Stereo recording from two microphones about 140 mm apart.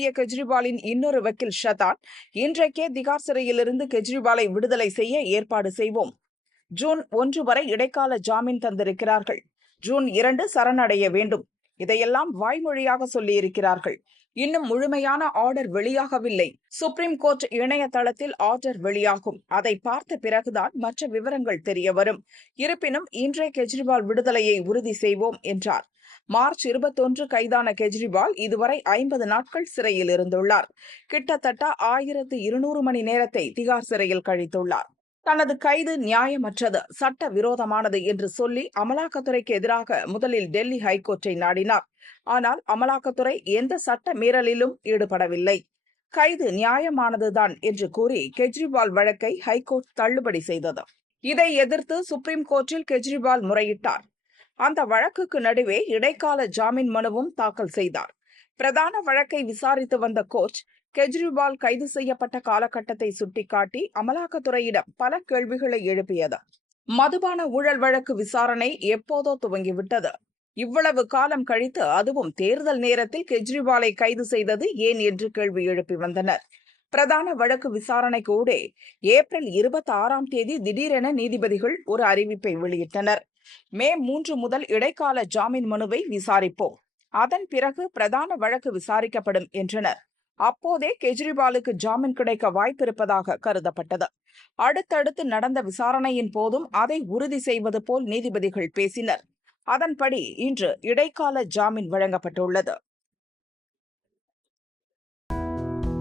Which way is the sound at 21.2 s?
5° left (ahead or behind).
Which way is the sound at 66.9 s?
5° left (ahead or behind).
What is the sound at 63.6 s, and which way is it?
Speech, 15° left (ahead or behind).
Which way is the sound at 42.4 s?
15° left (ahead or behind).